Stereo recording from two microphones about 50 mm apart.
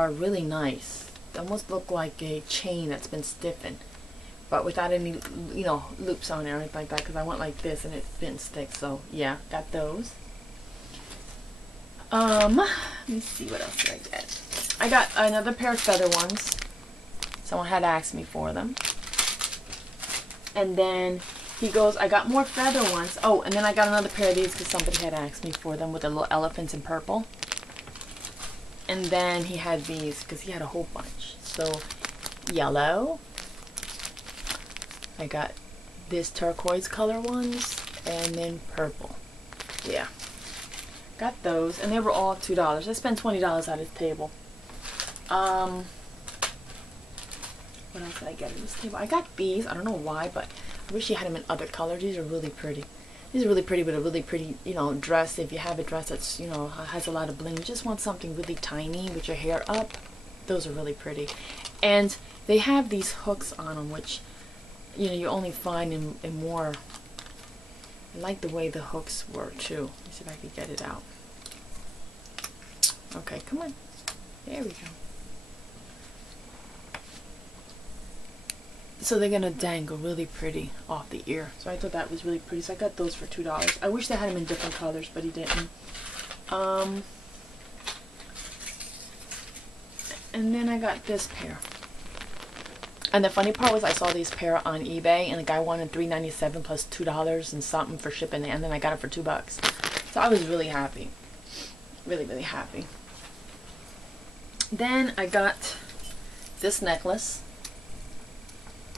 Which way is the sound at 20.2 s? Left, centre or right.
Centre.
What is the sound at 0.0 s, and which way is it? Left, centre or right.
Speech, centre.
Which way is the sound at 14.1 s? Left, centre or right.
Centre.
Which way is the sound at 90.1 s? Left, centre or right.
Centre.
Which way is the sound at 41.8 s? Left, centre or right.
Centre.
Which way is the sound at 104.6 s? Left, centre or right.
Centre.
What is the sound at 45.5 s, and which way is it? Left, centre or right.
Speech, centre.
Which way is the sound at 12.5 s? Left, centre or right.
Centre.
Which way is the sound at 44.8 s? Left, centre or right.
Centre.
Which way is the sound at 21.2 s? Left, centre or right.
Centre.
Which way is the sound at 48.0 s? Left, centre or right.
Centre.